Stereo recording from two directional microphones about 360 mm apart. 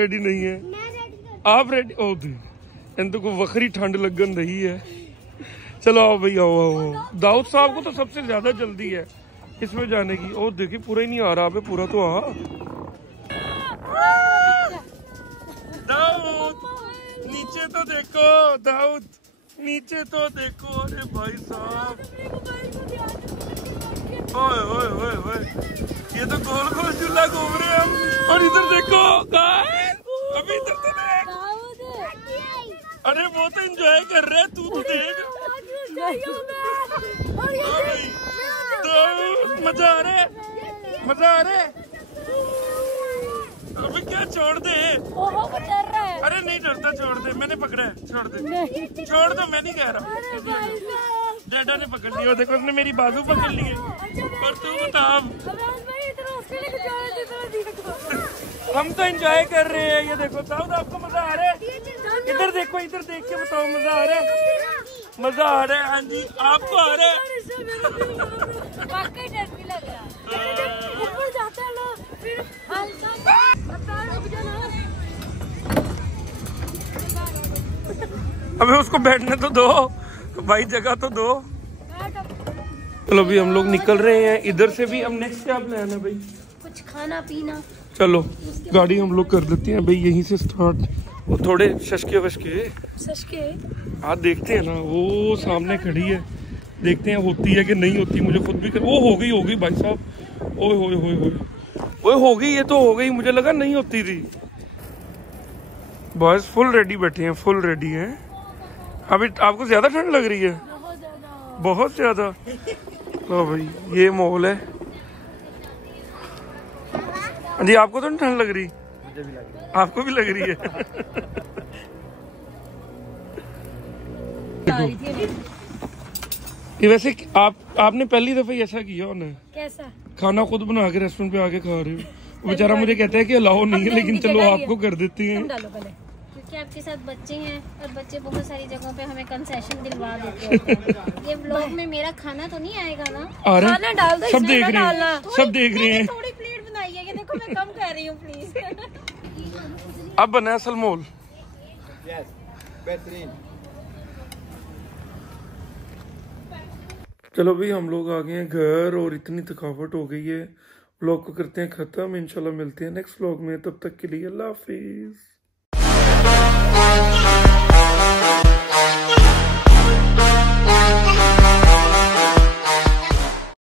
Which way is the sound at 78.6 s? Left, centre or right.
Centre.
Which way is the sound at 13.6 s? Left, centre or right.
Centre.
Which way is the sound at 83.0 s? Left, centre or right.
Centre.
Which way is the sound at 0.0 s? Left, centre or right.
Centre.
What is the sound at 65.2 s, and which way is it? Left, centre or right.
A man's voice, centre.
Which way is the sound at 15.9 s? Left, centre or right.
Centre.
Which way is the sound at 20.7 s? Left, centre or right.
Centre.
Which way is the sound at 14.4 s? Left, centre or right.
Centre.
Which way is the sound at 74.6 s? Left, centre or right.
Right.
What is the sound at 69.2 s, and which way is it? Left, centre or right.
Vehicle, centre.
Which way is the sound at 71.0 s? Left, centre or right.
Centre.